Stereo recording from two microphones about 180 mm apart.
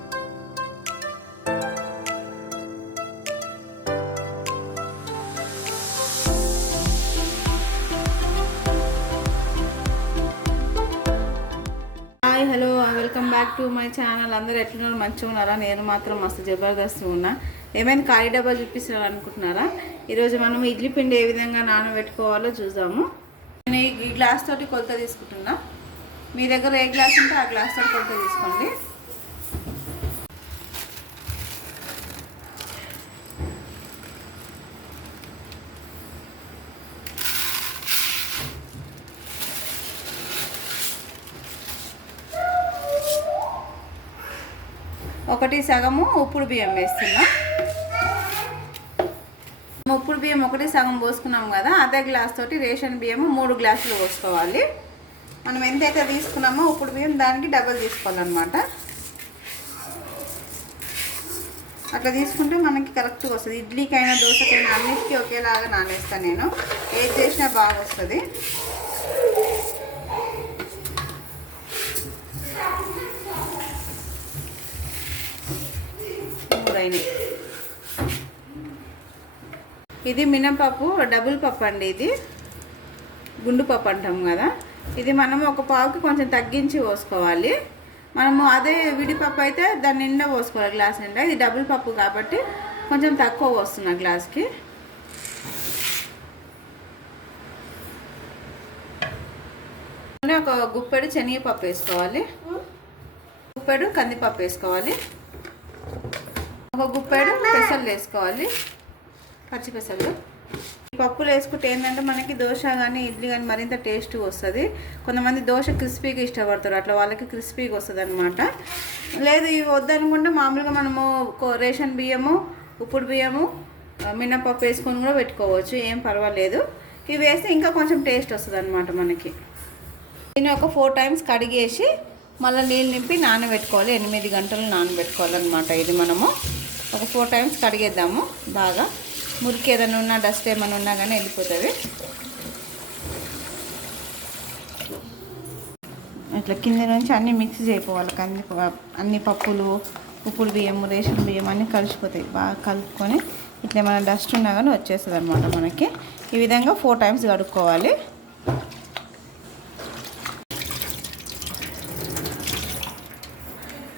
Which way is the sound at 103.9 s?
60° left (ahead or behind).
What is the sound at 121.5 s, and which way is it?
Speech, 65° left (ahead or behind).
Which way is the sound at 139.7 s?
55° right (ahead or behind).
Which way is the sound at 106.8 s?
55° left (ahead or behind).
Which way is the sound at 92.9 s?
55° left (ahead or behind).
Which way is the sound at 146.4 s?
45° right (ahead or behind).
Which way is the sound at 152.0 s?
55° right (ahead or behind).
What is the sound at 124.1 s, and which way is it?
A woman's voice, 55° left (ahead or behind).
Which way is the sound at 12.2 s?
50° left (ahead or behind).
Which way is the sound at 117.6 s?
70° left (ahead or behind).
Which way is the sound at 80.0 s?
65° left (ahead or behind).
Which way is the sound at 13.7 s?
45° left (ahead or behind).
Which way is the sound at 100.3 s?
60° left (ahead or behind).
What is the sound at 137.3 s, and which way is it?
Speech, 55° right (ahead or behind).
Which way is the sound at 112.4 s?
75° left (ahead or behind).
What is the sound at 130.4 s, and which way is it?
Frying, 50° right (ahead or behind).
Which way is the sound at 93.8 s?
55° left (ahead or behind).